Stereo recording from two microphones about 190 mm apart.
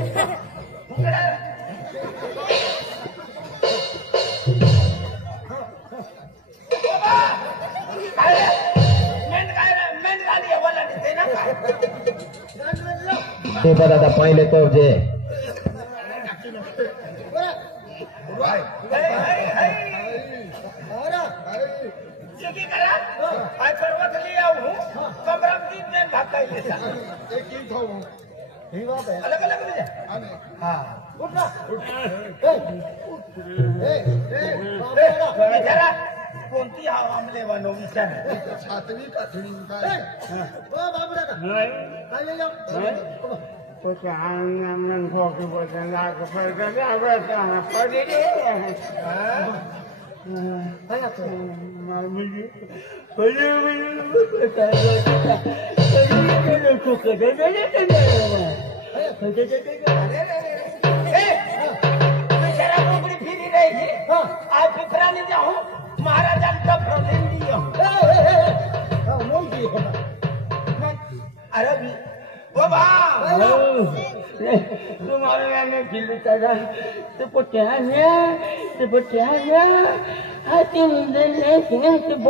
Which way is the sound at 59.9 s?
40° left (ahead or behind).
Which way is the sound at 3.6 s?
45° left (ahead or behind).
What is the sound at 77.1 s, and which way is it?
A woman's voice, 45° left (ahead or behind).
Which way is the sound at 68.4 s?
50° left (ahead or behind).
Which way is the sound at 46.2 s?
40° left (ahead or behind).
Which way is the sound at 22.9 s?
45° left (ahead or behind).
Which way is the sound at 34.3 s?
40° left (ahead or behind).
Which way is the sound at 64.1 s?
40° left (ahead or behind).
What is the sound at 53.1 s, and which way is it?
A man's voice, 35° left (ahead or behind).